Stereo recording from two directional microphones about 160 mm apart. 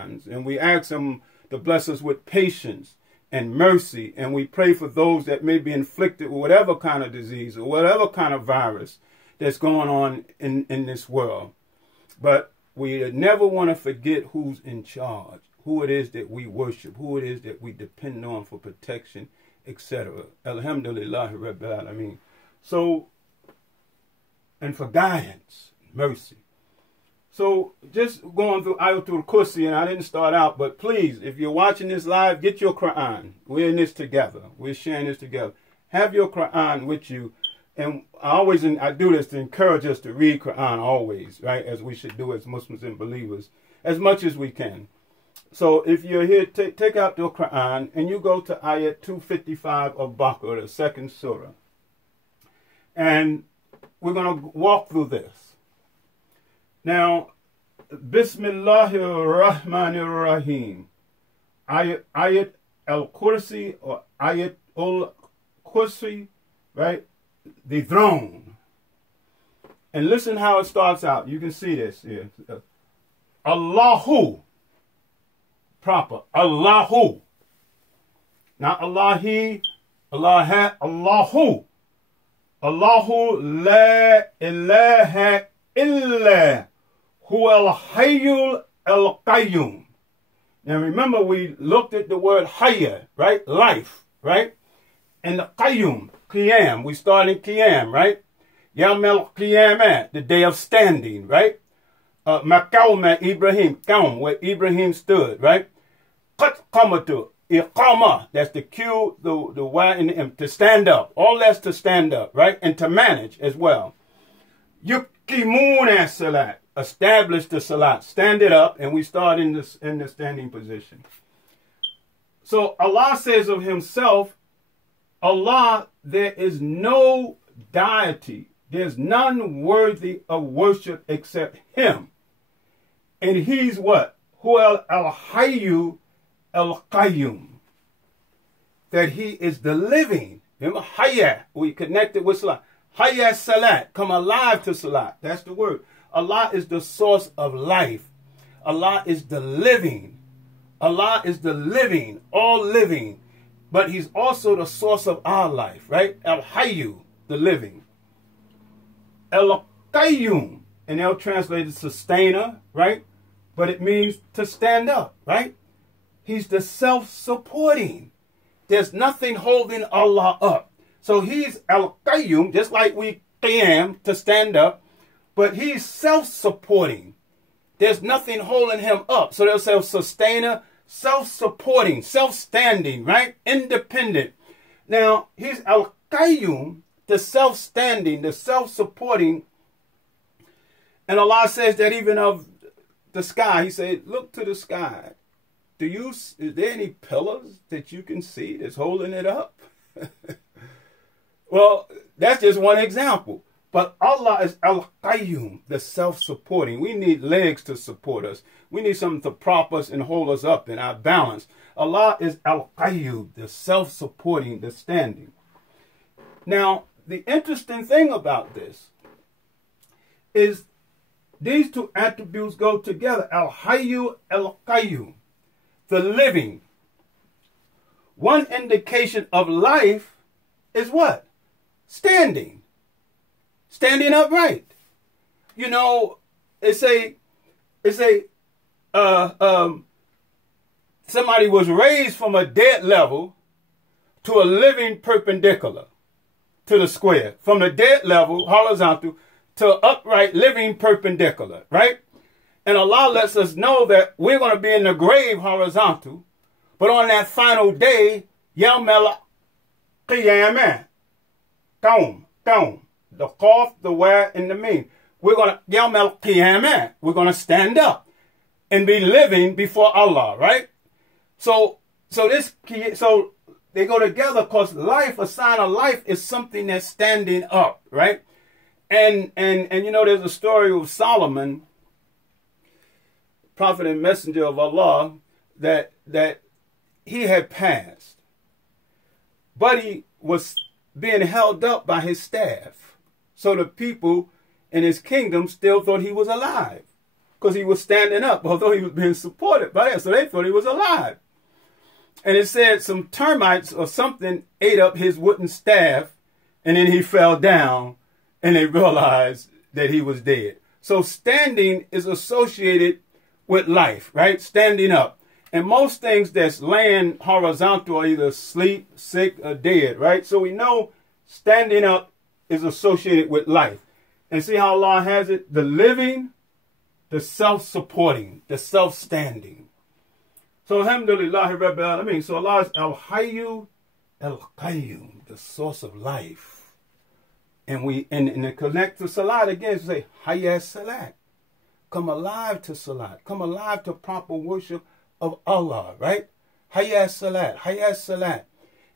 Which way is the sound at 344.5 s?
20° right (ahead or behind).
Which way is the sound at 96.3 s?
15° right (ahead or behind).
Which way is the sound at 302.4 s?
20° right (ahead or behind).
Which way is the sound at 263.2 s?
20° right (ahead or behind).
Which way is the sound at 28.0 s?
10° right (ahead or behind).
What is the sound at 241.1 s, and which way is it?
A man's voice, 15° right (ahead or behind).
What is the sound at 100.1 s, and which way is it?
Speech, 15° right (ahead or behind).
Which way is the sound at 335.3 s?
15° right (ahead or behind).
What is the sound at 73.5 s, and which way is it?
Speech, 10° right (ahead or behind).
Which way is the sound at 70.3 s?
20° right (ahead or behind).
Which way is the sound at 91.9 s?
20° right (ahead or behind).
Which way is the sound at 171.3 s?
Centre (ahead or behind).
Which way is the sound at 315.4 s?
15° right (ahead or behind).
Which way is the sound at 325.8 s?
10° right (ahead or behind).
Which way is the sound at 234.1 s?
15° right (ahead or behind).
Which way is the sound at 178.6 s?
20° right (ahead or behind).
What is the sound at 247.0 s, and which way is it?
A man's voice, 20° right (ahead or behind).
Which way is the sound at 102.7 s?
15° right (ahead or behind).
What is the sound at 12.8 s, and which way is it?
Speech, 20° right (ahead or behind).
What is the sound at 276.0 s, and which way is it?
Speech, 30° right (ahead or behind).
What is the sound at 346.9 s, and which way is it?
Speech, 20° right (ahead or behind).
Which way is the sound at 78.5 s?
15° right (ahead or behind).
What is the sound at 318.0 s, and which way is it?
Speech, 20° right (ahead or behind).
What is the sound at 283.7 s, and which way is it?
Speech, 20° right (ahead or behind).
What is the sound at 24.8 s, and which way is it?
Speech, 5° right (ahead or behind).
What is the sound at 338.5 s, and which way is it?
Speech, 15° right (ahead or behind).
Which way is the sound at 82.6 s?
10° right (ahead or behind).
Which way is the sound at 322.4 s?
20° right (ahead or behind).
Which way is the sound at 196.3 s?
20° right (ahead or behind).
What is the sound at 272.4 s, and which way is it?
A man's voice, centre (ahead or behind).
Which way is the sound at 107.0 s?
15° right (ahead or behind).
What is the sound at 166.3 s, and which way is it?
Speech, 10° right (ahead or behind).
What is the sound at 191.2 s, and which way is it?
Speech, 15° right (ahead or behind).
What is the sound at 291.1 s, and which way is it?
Speech, 15° right (ahead or behind).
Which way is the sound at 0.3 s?
20° right (ahead or behind).